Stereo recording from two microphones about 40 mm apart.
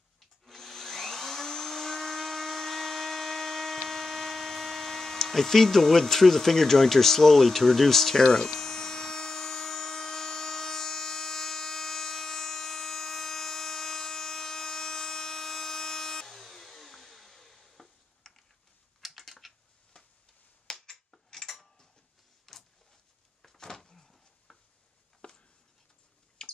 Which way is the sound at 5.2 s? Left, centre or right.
Centre.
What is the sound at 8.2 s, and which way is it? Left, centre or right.
Speech, centre.